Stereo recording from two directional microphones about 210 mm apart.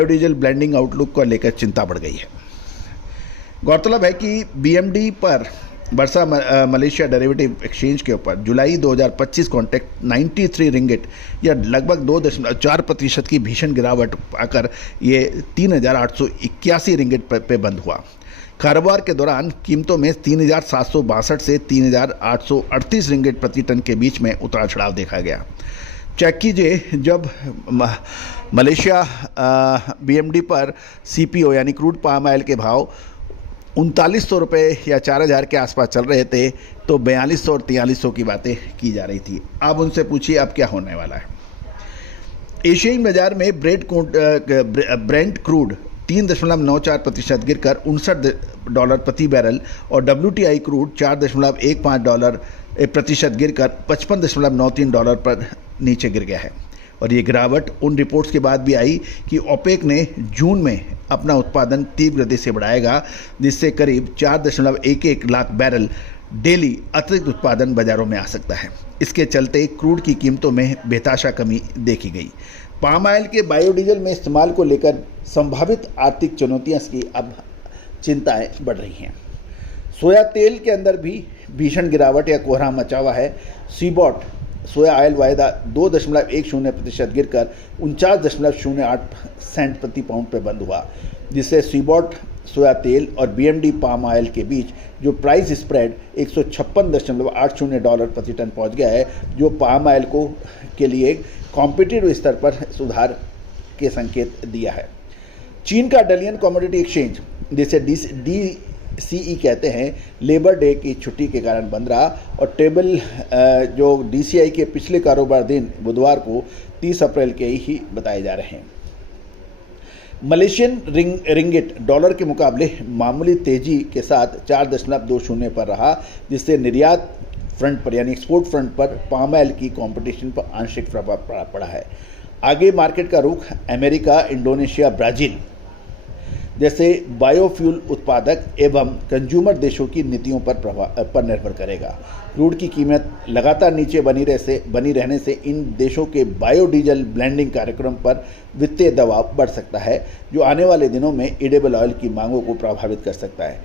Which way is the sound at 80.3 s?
25° left (ahead or behind).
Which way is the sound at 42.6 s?
50° left (ahead or behind).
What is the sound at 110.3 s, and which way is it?
A man's voice, 25° left (ahead or behind).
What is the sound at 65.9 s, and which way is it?
A man's voice, 55° left (ahead or behind).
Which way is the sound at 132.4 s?
30° left (ahead or behind).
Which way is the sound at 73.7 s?
30° left (ahead or behind).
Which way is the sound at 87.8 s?
25° left (ahead or behind).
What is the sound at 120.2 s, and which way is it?
A man's voice, 25° left (ahead or behind).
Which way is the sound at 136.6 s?
25° left (ahead or behind).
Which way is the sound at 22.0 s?
55° left (ahead or behind).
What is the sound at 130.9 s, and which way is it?
Speech, 45° left (ahead or behind).